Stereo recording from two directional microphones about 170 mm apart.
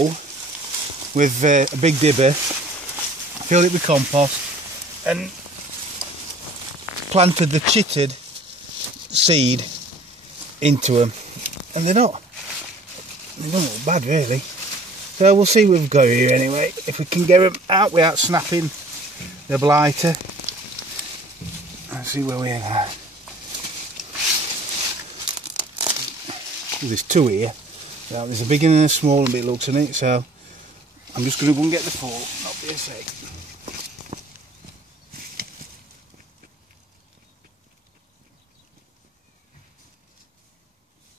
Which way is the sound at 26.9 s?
45° right (ahead or behind).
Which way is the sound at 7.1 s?
40° right (ahead or behind).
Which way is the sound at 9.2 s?
35° right (ahead or behind).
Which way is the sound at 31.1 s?
30° right (ahead or behind).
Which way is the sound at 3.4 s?
45° right (ahead or behind).